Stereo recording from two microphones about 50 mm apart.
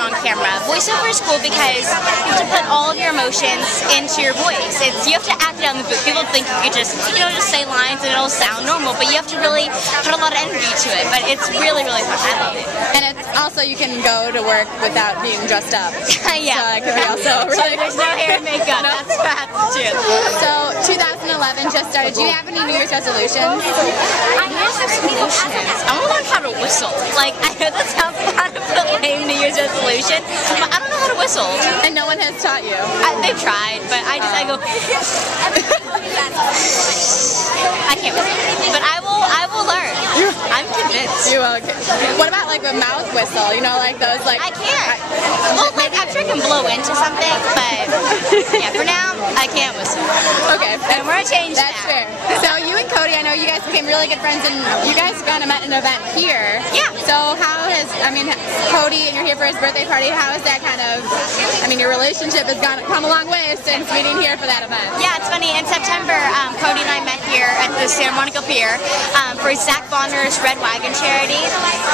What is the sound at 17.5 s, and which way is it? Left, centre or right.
Speech, left.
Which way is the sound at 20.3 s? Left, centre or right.
Left.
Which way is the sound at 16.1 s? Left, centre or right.
Centre.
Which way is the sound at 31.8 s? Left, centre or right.
Left.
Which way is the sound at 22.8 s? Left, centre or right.
Left.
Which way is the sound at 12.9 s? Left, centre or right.
Left.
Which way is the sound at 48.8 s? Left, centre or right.
Centre.